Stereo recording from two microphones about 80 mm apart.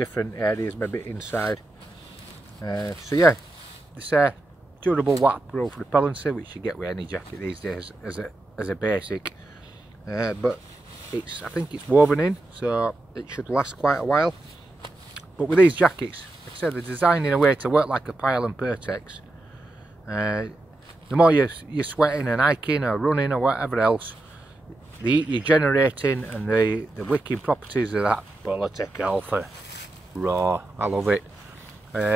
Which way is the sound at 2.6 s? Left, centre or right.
Left.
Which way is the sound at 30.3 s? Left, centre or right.
Right.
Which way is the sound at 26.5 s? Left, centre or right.
Right.